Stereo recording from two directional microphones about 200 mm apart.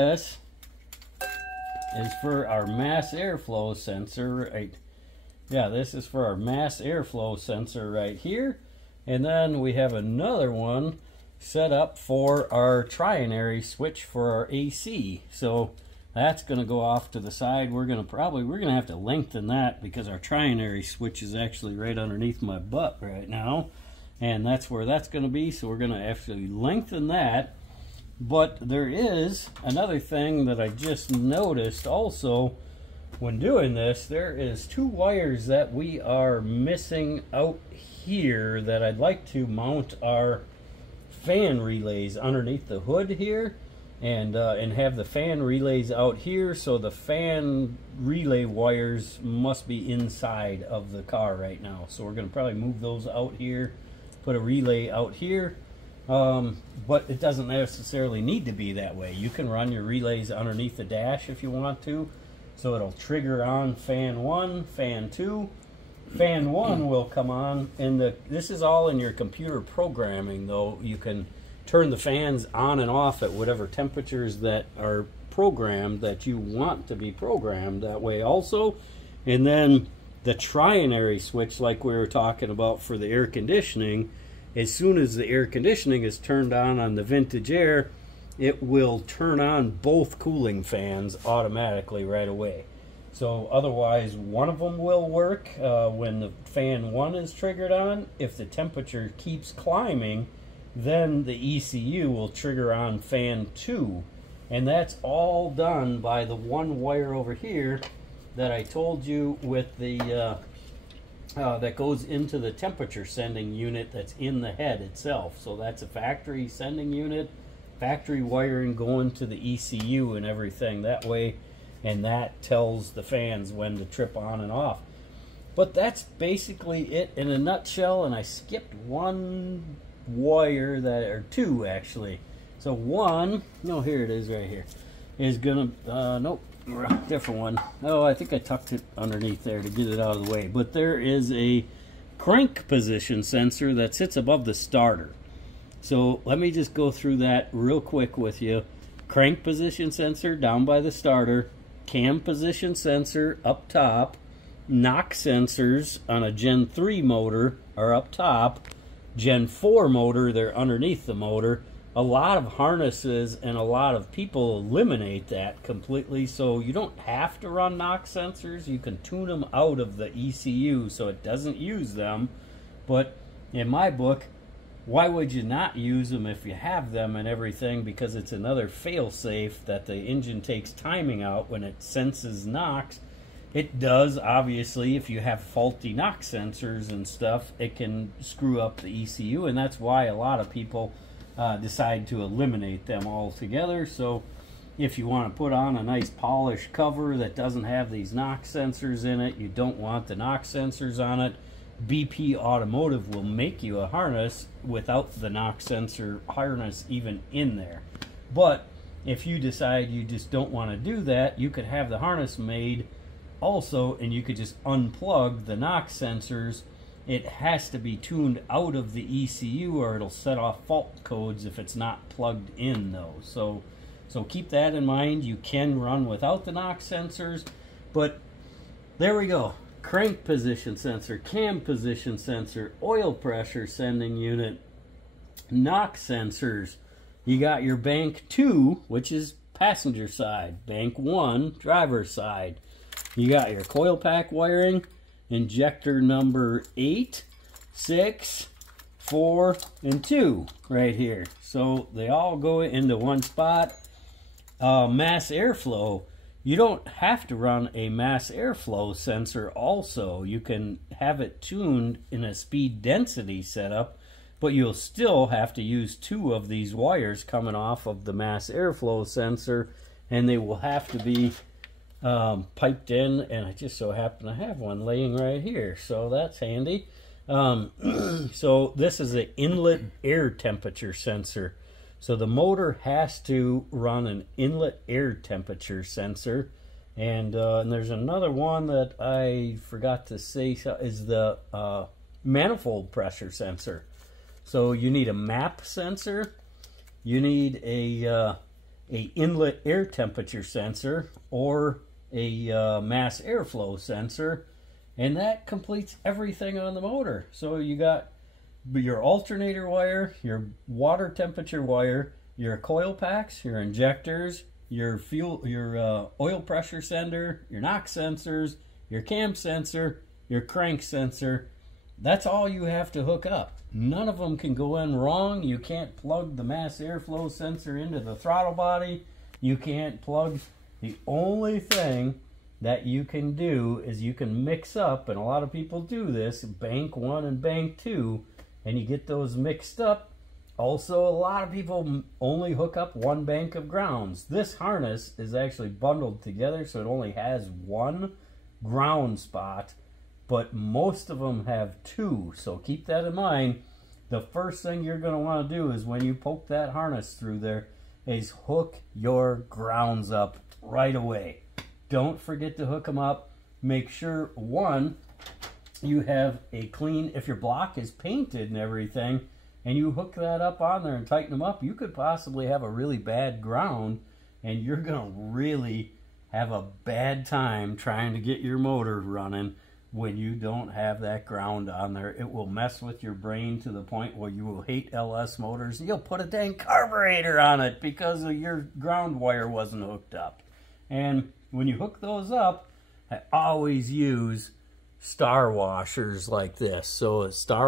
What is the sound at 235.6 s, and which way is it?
Speech, 10° left (ahead or behind).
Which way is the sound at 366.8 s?
10° left (ahead or behind).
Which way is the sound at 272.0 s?
35° left (ahead or behind).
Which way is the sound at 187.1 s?
25° left (ahead or behind).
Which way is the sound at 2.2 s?
30° left (ahead or behind).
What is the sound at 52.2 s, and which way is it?
Speech, 25° left (ahead or behind).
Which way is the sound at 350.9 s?
15° left (ahead or behind).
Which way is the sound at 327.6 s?
15° left (ahead or behind).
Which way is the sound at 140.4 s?
20° left (ahead or behind).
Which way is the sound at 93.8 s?
35° left (ahead or behind).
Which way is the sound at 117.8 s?
10° left (ahead or behind).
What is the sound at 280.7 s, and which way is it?
Speech, 25° left (ahead or behind).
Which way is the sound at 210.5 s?
25° left (ahead or behind).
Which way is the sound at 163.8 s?
30° left (ahead or behind).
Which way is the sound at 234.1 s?
10° left (ahead or behind).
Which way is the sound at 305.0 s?
25° left (ahead or behind).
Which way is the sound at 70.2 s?
30° left (ahead or behind).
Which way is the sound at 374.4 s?
5° left (ahead or behind).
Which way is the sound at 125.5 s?
25° left (ahead or behind).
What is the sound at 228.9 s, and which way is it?
Speech, 15° left (ahead or behind).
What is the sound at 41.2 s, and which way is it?
Speech, 25° left (ahead or behind).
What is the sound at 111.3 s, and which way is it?
Speech, 5° left (ahead or behind).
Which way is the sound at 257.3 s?
25° left (ahead or behind).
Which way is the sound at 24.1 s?
35° left (ahead or behind).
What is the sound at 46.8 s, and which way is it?
Speech, 20° left (ahead or behind).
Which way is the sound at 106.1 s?
5° right (ahead or behind).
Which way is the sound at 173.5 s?
25° left (ahead or behind).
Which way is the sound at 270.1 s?
5° left (ahead or behind).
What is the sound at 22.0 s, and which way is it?
Speech, 10° right (ahead or behind).